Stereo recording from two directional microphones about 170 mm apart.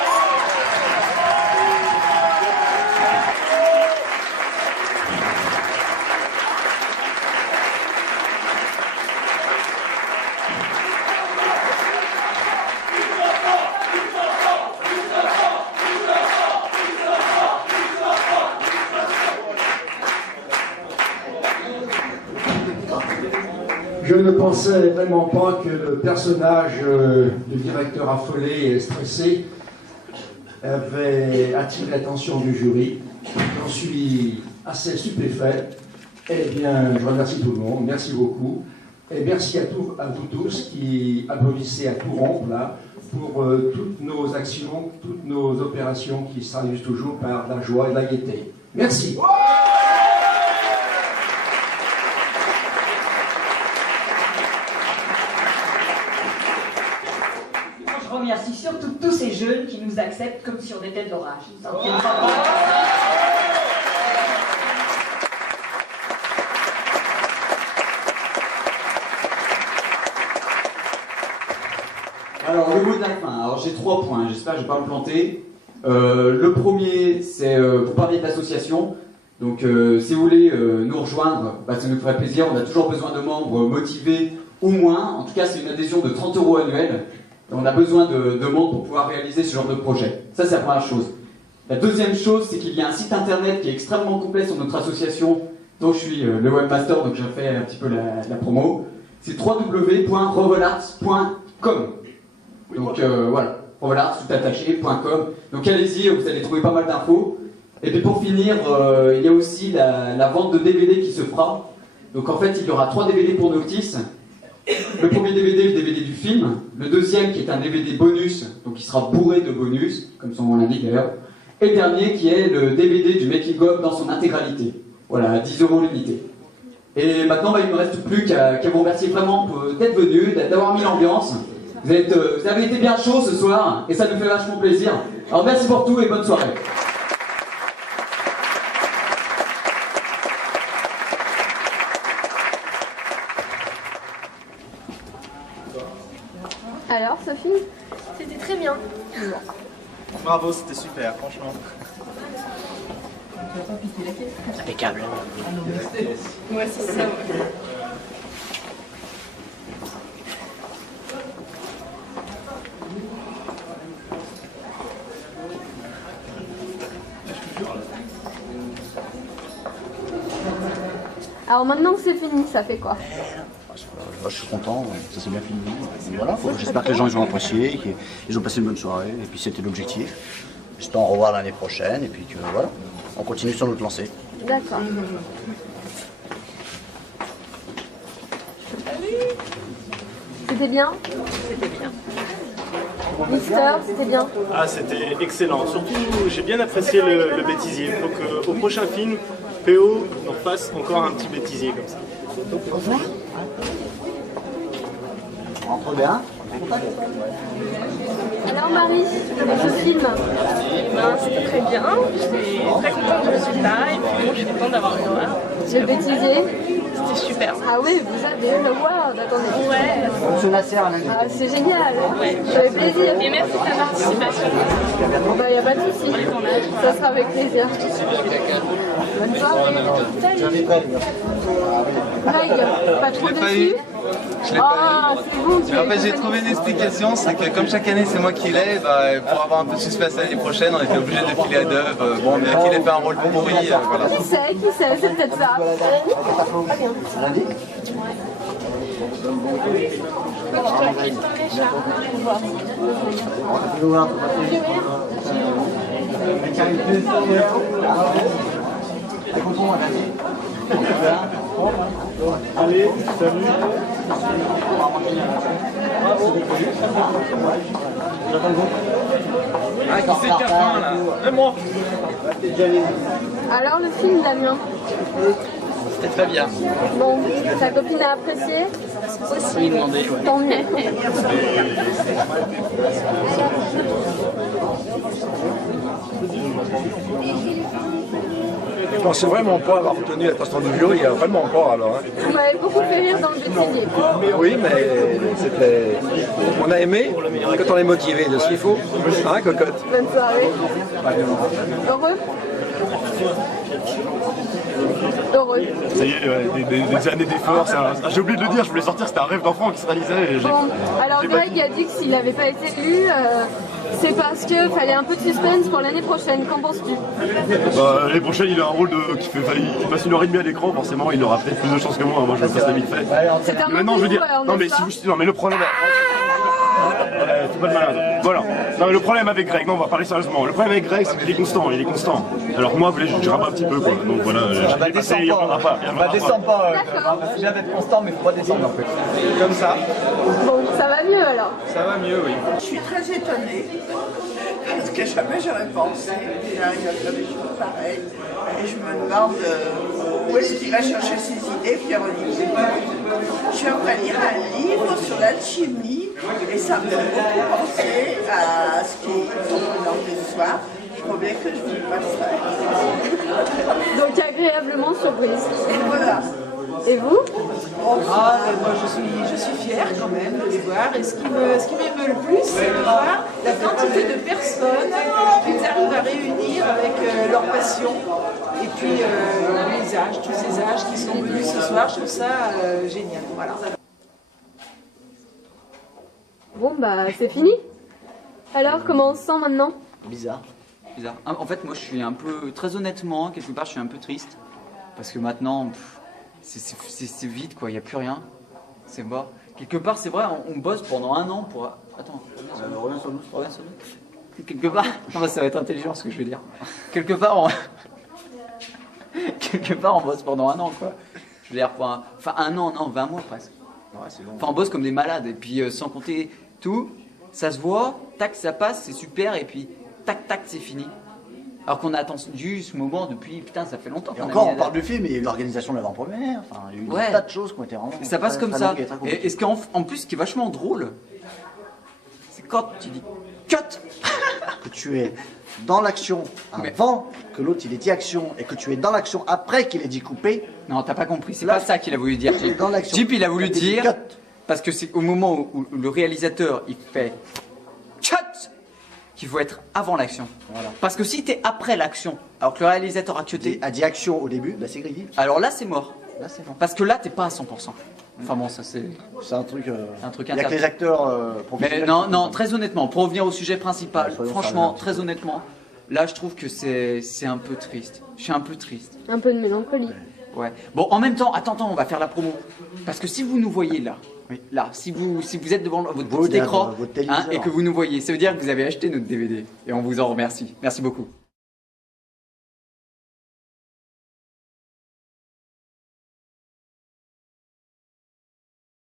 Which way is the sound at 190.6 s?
20° left (ahead or behind).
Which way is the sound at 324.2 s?
25° left (ahead or behind).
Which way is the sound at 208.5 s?
20° left (ahead or behind).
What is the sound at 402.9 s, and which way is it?
A man's voice, 15° left (ahead or behind).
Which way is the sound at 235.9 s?
5° left (ahead or behind).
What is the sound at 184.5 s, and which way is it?
A woman's voice, 20° left (ahead or behind).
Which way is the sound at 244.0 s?
20° left (ahead or behind).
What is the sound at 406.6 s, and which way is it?
A man's voice, 5° right (ahead or behind).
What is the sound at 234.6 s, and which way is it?
A woman's voice, 20° left (ahead or behind).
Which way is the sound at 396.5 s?
5° left (ahead or behind).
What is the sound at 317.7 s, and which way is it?
Speech, centre (ahead or behind).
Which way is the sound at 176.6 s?
5° left (ahead or behind).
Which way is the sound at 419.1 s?
Centre (ahead or behind).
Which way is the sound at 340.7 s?
20° left (ahead or behind).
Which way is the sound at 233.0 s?
20° left (ahead or behind).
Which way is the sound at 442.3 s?
25° left (ahead or behind).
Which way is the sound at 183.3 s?
Centre (ahead or behind).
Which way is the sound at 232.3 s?
20° left (ahead or behind).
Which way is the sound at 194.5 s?
Centre (ahead or behind).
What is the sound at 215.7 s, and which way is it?
A woman's voice, 20° left (ahead or behind).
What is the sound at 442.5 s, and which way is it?
A man's voice, centre (ahead or behind).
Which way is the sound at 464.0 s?
10° right (ahead or behind).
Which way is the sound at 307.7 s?
Centre (ahead or behind).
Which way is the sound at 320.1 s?
Centre (ahead or behind).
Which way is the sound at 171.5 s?
20° left (ahead or behind).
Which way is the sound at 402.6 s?
30° left (ahead or behind).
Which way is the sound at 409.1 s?
Centre (ahead or behind).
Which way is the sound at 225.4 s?
20° left (ahead or behind).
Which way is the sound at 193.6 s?
20° left (ahead or behind).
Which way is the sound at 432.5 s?
5° left (ahead or behind).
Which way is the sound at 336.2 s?
10° right (ahead or behind).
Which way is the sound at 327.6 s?
Centre (ahead or behind).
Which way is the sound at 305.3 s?
20° left (ahead or behind).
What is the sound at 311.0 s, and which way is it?
A woman's voice, 20° left (ahead or behind).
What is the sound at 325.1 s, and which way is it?
Speech, centre (ahead or behind).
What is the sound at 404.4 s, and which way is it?
A man's voice, 5° left (ahead or behind).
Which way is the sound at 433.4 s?
Centre (ahead or behind).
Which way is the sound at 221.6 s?
20° left (ahead or behind).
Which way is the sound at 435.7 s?
Centre (ahead or behind).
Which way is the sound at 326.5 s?
Centre (ahead or behind).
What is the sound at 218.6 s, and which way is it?
A woman's voice, 25° left (ahead or behind).